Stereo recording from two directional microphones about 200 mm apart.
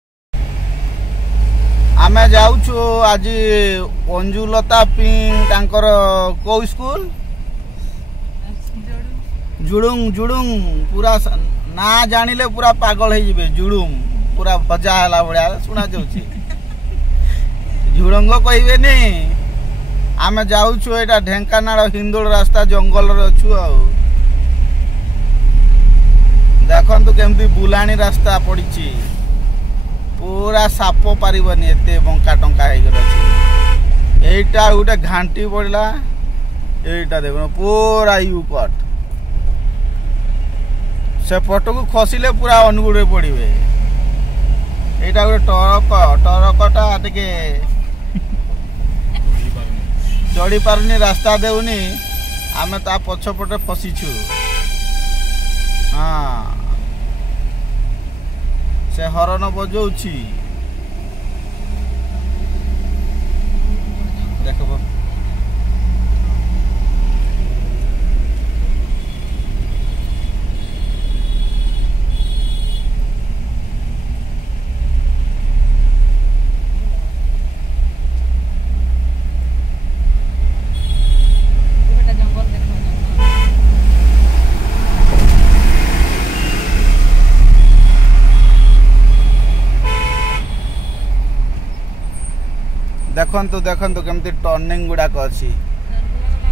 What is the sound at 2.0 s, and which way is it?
Speech, 5° left (ahead or behind).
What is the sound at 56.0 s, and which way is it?
Speech, 5° left (ahead or behind).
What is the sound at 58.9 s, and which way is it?
Speech, 5° left (ahead or behind).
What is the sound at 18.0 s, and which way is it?
A man's voice, 5° left (ahead or behind).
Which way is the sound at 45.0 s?
5° left (ahead or behind).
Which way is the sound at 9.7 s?
15° left (ahead or behind).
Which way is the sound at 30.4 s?
5° left (ahead or behind).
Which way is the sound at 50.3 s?
5° left (ahead or behind).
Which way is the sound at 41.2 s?
5° right (ahead or behind).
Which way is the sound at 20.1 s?
5° left (ahead or behind).